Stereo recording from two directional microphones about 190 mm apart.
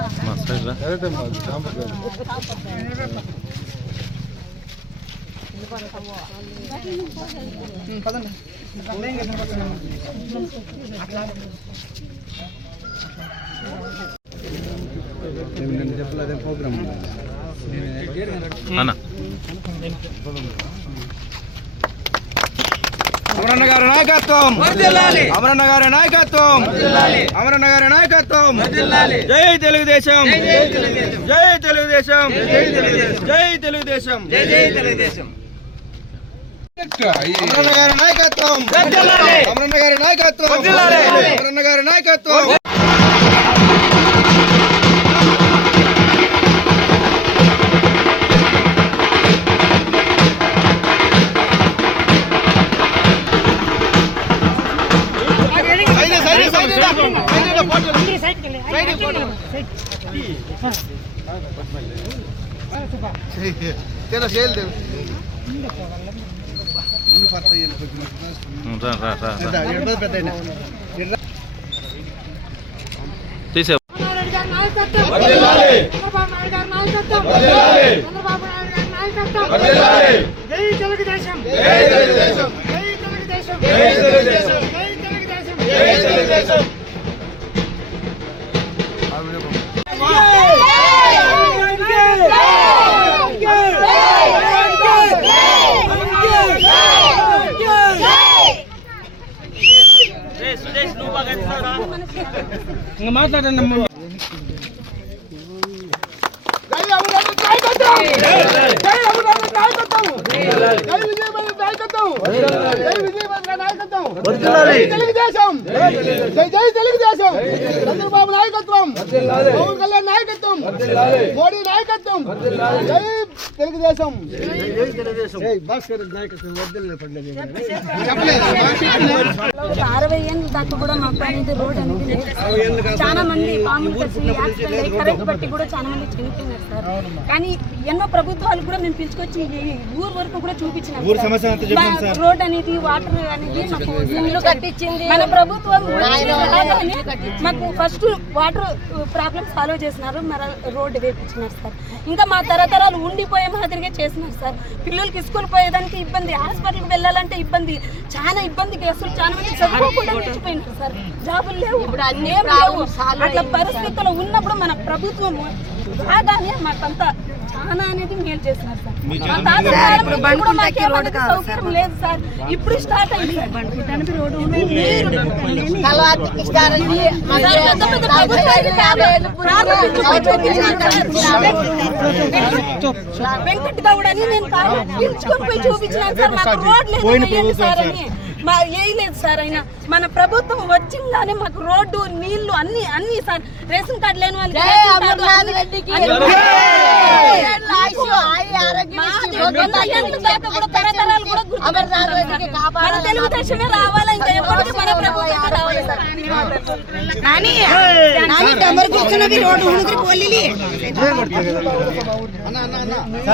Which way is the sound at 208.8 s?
25° right (ahead or behind).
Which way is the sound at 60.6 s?
35° right (ahead or behind).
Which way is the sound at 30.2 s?
55° left (ahead or behind).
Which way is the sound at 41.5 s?
45° right (ahead or behind).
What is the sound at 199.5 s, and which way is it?
Speech, 5° left (ahead or behind).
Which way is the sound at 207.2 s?
20° right (ahead or behind).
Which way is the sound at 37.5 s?
25° right (ahead or behind).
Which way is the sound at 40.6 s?
30° right (ahead or behind).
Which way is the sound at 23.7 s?
25° left (ahead or behind).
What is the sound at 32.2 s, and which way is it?
A man's voice, 45° left (ahead or behind).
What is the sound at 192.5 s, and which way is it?
Speech, 5° left (ahead or behind).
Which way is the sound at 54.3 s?
5° left (ahead or behind).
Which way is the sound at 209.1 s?
40° right (ahead or behind).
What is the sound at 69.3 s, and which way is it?
Speech, 55° right (ahead or behind).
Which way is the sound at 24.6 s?
40° left (ahead or behind).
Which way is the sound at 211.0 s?
20° right (ahead or behind).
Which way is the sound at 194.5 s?
10° left (ahead or behind).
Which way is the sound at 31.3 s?
20° left (ahead or behind).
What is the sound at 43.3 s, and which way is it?
Music, 10° left (ahead or behind).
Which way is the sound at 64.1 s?
20° right (ahead or behind).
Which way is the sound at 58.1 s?
40° right (ahead or behind).